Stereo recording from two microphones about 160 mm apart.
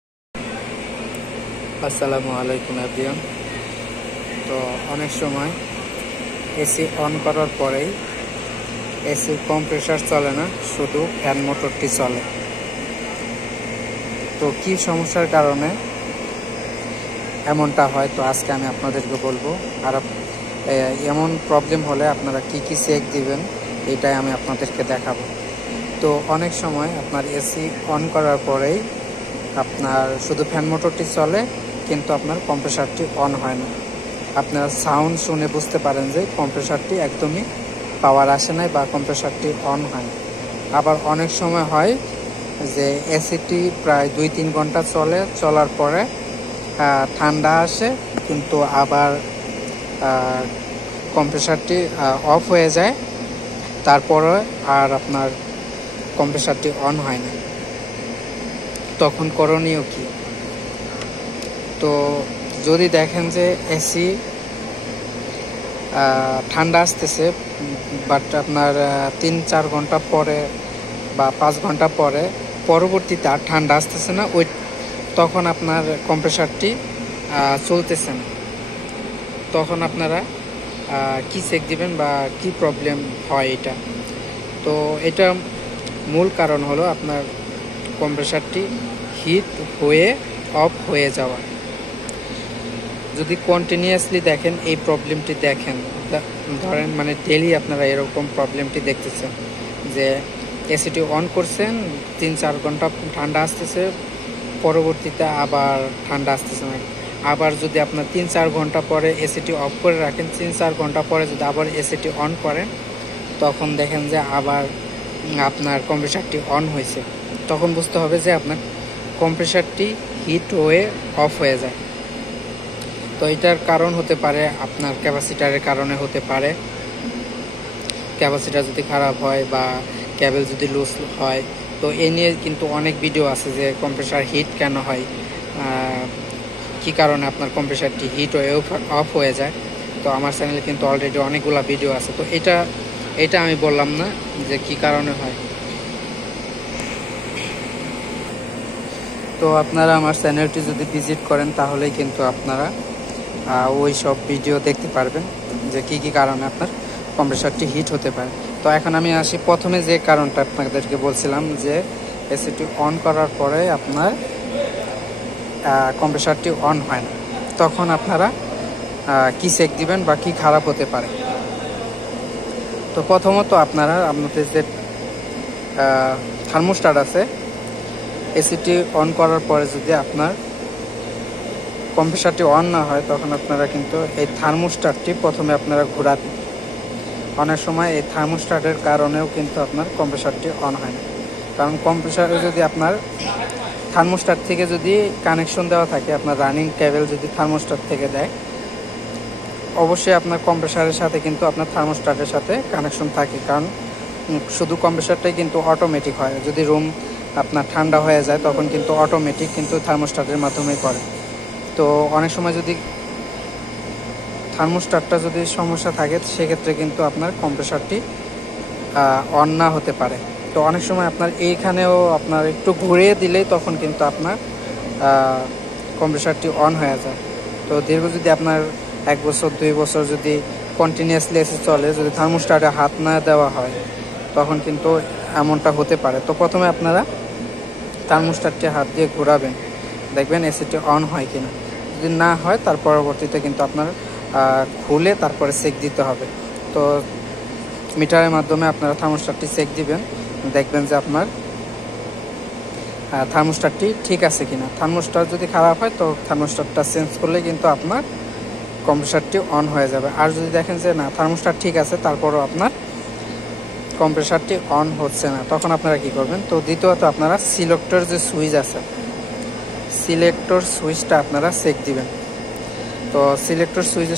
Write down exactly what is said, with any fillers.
আসসালামু আলাইকুম এভরিওয়ান। তো অনেক সময় এসি অন করার পরেই এসির কম্প্রেসার চলে না, শুধু ফ্যান মোটরটি চলে। তো কি সমস্যার কারণে এমনটা হয়, তো আজকে আমি আপনাদেরকে বলবো। আর এমন প্রবলেম হলে আপনারা কি কি চেক দিবেন এটাই আমি আপনাদেরকে দেখাবো। তো অনেক সময় আপনার এসি অন করার পরেই আপনার শুধু ফ্যান মোটরটি চলে, কিন্তু আপনার কম্প্রেসারটি অন হয় না। আপনারা সাউন্ড শুনে বুঝতে পারেন যে কম্প্রেসারটি একদমই পাওয়ার আসে নাই বা কম্প্রেসারটি অন হয় না। আবার অনেক সময় হয় যে এসিটি প্রায় দুই তিন ঘন্টা চলে, চলার পরে ঠান্ডা আসে, কিন্তু আবার কম্প্রেসারটি অফ হয়ে যায়, তারপরে আর আপনার কম্প্রেসারটি অন হয় না। তখন করণীয় কি? তো যদি দেখেন যে এসি ঠান্ডা আসতেছে, বাট আপনার তিন চার ঘন্টা পরে বা পাঁচ ঘন্টা পরে পরবর্তীতে আর ঠান্ডা আসতেছে না, ওই তখন আপনার কম্প্রেসারটি চলতেছে না, তখন আপনারা কি চেক দিবেন বা কি প্রবলেম হয় এটা? তো এটা মূল কারণ হলো আপনার কম্প্রেসারটি হিট হয়ে অফ হয়ে যাওয়া। যদি কন্টিনিউয়াসলি দেখেন এই প্রবলেমটি দেখেন, ধরেন মানে ডেলি আপনারা এরকম প্রবলেমটি দেখতেছেন যে এসিটি অন করছেন, তিন চার ঘন্টা ঠান্ডা আসতেছে, পরবর্তীতে আবার ঠান্ডা আসতেছে না। আবার যদি আপনার তিন চার ঘন্টা পরে এসিটি অফ করে রাখেন, তিন চার ঘন্টা পরে যদি আবার এসিটি অন করেন, তখন দেখেন যে আবার আপনার কম্প্রেসারটি অন হয়েছে। তখন বুঝতে হবে যে আপনার কম্প্রেসারটি হিট হয়ে অফ হয়ে যায়। তো এটার কারণ হতে পারে আপনার ক্যাপাসিটারের কারণে হতে পারে। ক্যাপাসিটার যদি খারাপ হয় বা কেবল যদি লুজ হয়, তো এ নিয়ে কিন্তু অনেক ভিডিও আছে যে কম্প্রেসার হিট কেন হয়, কি কারণে আপনার কম্প্রেসারটি হিট হয়ে অফ হয়ে যায়। তো আমার চ্যানেলে কিন্তু অলরেডি অনেকগুলো ভিডিও আছে। তো এটা এটা আমি বললাম না যে কি কারণে হয়। তো আপনারা আমার চ্যানেলটি যদি ভিজিট করেন তাহলেই কিন্তু আপনারা ওই সব ভিডিও দেখতে পারবেন যে কি কি কারণে আপনার কম্প্রেসারটি হিট হতে পারে। তো এখন আমি আসি প্রথমে যে কারণটা আপনাদেরকে বলছিলাম যে এসিটি অন করার পরে আপনার কম্প্রেসারটি অন হয় না, তখন আপনারা কি চেক দিবেন বা কি খারাপ হতে পারে। তো প্রথমত আপনারা আপনাদের যে থার্মোস্ট্যাট আছে, এসিটি অন করার পরে যদি আপনার কম্প্রেসারটি অন না হয়, তখন আপনারা কিন্তু এই থার্মোস্ট্যাটটি প্রথমে আপনারা ঘোরাবেন। অনেক সময় এই থার্মোস্ট্যাটের কারণেও কিন্তু আপনার কম্প্রেসারটি অন হয় না। কারণ কম্প্রেসারে যদি আপনার থার্মোস্ট্যাট থেকে যদি কানেকশন দেওয়া থাকে, আপনার রানিং কেবল যদি থার্মোস্ট্যাট থেকে দেয়, অবশ্যই আপনার কম্প্রেসারের সাথে কিন্তু আপনার থার্মোস্ট্যাটের সাথে কানেকশন থাকে। কারণ শুধু কম্প্রেসারটাই কিন্তু অটোমেটিক হয়। যদি রুম আপনার ঠান্ডা হয়ে যায়, তখন কিন্তু অটোমেটিক কিন্তু থার্মোস্ট্যাটের মাধ্যমে করে। তো অনেক সময় যদি থার্মোস্ট্যাটটা যদি সমস্যা থাকে, সেক্ষেত্রে কিন্তু আপনার কম্প্রেসারটি অন না হতে পারে। তো অনেক সময় আপনার এইখানেও আপনার একটু ঘুরিয়ে দিলেই তখন কিন্তু আপনার কম্প্রেসারটি অন হয়ে যায়। তো দীর্ঘ যদি আপনার এক বছর দুই বছর যদি কন্টিনিউয়াসলি এসি চলে, যদি থার্মোস্ট্যাটে হাত না দেওয়া হয়, তখন কিন্তু এমনটা হতে পারে। তো প্রথমে আপনারা থার্মোস্ট্যাটটি হাত দিয়ে ঘোরাবেন, দেখবেন এসিটি অন হয় কিনা। যদি না হয়, তার পরবর্তীতে কিন্তু আপনার খুলে তারপরে চেক দিতে হবে। তো মিটারের মাধ্যমে আপনারা থার্মোস্ট্যাটটি চেক দিবেন, দেখবেন যে আপনার থার্মোস্ট্যাটটি ঠিক আছে কিনা। থার্মোস্ট্যাট যদি খারাপ হয়, তো থার্মোস্ট্যাটটা চেঞ্জ করলে কিন্তু আপনার কম্প্রেসারটি অন হয়ে যাবে। আর যদি দেখেন যে না, থার্মোস্ট্যাট ঠিক আছে, তারপরও আপনার কম্প্রেসারটি অন হচ্ছে না, তখন আপনারা কি করবেন? তো দ্বিতীয়ত আপনারা সিলেক্টর যে সুইচ আছে, সিলেক্টর সুইচটা আপনারা চেক দিবেন। তো সিলেক্টর সুইচের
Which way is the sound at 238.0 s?
10° right (ahead or behind).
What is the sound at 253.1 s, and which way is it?
Speech, 10° right (ahead or behind).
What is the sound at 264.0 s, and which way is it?
Speech, 5° right (ahead or behind).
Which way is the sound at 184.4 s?
5° right (ahead or behind).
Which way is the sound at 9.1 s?
5° right (ahead or behind).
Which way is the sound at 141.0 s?
10° right (ahead or behind).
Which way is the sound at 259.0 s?
10° right (ahead or behind).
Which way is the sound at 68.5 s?
15° right (ahead or behind).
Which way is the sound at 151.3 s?
5° left (ahead or behind).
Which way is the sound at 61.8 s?
10° right (ahead or behind).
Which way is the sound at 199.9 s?
5° right (ahead or behind).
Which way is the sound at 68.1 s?
15° right (ahead or behind).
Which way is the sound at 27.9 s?
10° right (ahead or behind).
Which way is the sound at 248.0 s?
5° right (ahead or behind).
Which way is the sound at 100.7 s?
20° right (ahead or behind).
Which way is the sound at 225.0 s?
10° right (ahead or behind).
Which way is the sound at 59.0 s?
15° right (ahead or behind).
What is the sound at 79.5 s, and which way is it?
Speech, 10° right (ahead or behind).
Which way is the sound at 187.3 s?
5° right (ahead or behind).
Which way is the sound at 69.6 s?
Centre (ahead or behind).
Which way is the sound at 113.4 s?
30° right (ahead or behind).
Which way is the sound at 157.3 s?
15° right (ahead or behind).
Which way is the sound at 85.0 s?
10° right (ahead or behind).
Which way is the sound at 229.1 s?
10° right (ahead or behind).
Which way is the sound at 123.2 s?
20° right (ahead or behind).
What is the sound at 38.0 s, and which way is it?
Speech, 15° right (ahead or behind).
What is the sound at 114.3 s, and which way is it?
Speech, 20° right (ahead or behind).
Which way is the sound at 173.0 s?
10° right (ahead or behind).